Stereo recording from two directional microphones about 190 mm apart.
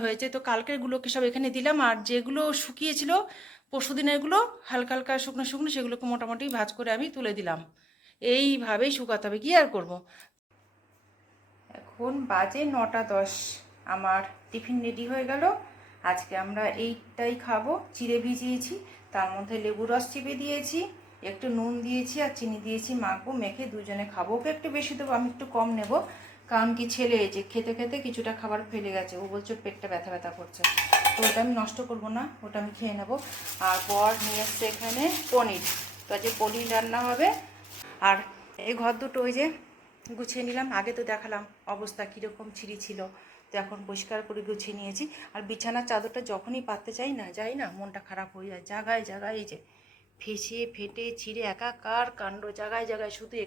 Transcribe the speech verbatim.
হয়েছে। তো কালকেরগুলোকে সব এখানে দিলাম, আর যেগুলো শুকিয়েছিল পরশু দিনেরগুলো হালকা হালকা শুকনো শুকনো সেগুলোকে মোটামুটি ভাজ করে আমি তুলে দিলাম। এইভাবেই শুকাতে হবে, কি আর করব। এখন বাজে নটা দশ, আমার টিফিন রেডি হয়ে গেল। আজকে আমরা এইটাই খাবো। চিড়ে ভিজিয়েছি, তার মধ্যে লেবু রস চিপে দিয়েছি, একটু নুন দিয়েছি আর চিনি দিয়েছি, মাখবো, মেখে দুজনে খাবো। ওকে একটু বেশি দেবো, আমি একটু কম নেব, কারণ কি ছেলে যে খেতে খেতে কিছুটা খাবার ফেলে গেছে, ও বলছে পেটটা ব্যথা ব্যথা করছে, তো ওটা আমি নষ্ট করব না, ওটা আমি খেয়ে নেব। আর বর নিয়ে এসছে এখানে পনির, তো আজকে পনির রান্না হবে। আর এই ঘর দুটো ওই যে গুছিয়ে নিলাম, আগে তো দেখালাম অবস্থা কীরকম ছিঁড়ি ছিল, তো এখন পরিষ্কার করে গুছিয়ে নিয়েছি। আর বিছানার চাদরটা যখনই পাততে চাই না যাই না মনটা খারাপ হয়ে যায়, জায়গায় জায়গায় এই যে ফেঁসে ফেটে ছিঁড়ে একাকার কাণ্ড, জায়গায় জায়গায় শুধু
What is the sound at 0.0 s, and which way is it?
Speech, 10° left (ahead or behind).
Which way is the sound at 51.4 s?
Centre (ahead or behind).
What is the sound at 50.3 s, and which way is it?
Speech, 45° left (ahead or behind).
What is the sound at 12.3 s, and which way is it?
A woman's voice, 5° left (ahead or behind).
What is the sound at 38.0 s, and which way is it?
Speech, 10° left (ahead or behind).